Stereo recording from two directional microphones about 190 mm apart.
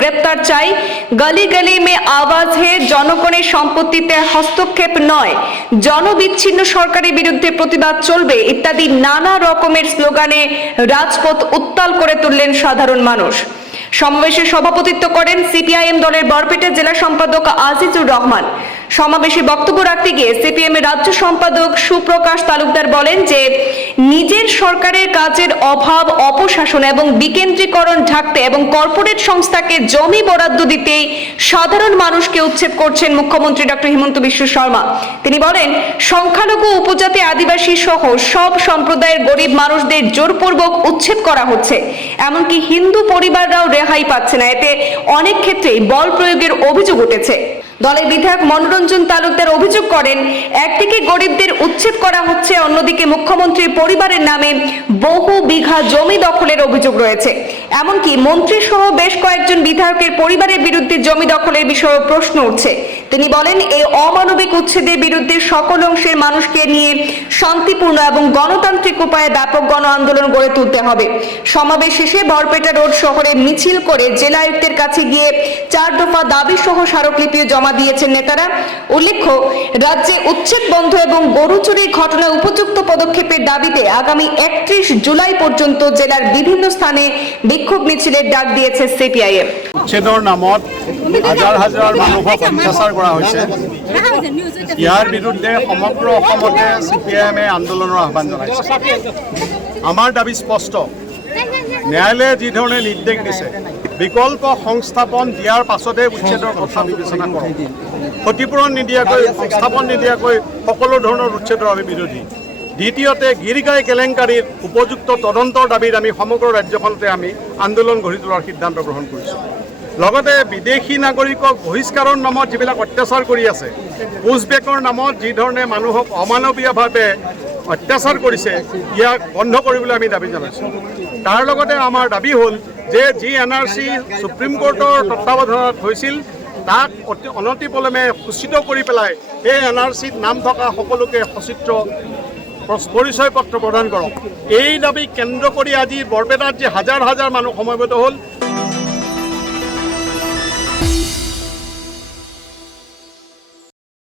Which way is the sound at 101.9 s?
5° left (ahead or behind).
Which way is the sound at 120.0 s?
5° left (ahead or behind).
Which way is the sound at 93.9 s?
55° left (ahead or behind).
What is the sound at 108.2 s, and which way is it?
Speech, centre (ahead or behind).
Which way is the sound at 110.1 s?
5° left (ahead or behind).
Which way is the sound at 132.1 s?
5° left (ahead or behind).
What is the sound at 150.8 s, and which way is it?
Music, centre (ahead or behind).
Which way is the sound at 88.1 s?
15° left (ahead or behind).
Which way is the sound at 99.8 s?
Centre (ahead or behind).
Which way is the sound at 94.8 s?
Centre (ahead or behind).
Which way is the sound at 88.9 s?
Centre (ahead or behind).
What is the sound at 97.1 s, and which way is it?
Speech, centre (ahead or behind).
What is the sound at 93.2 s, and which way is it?
A man's voice, 40° left (ahead or behind).